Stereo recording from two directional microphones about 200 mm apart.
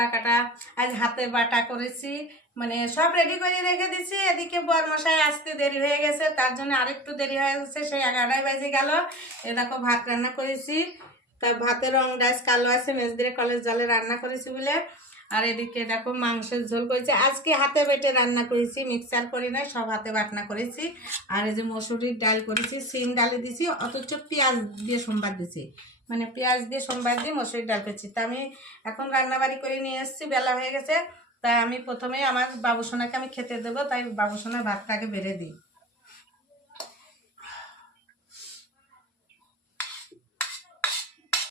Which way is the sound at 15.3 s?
5° left (ahead or behind).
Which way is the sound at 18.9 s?
10° left (ahead or behind).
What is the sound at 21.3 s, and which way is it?
A woman's voice, 15° left (ahead or behind).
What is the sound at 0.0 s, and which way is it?
Speech, 10° left (ahead or behind).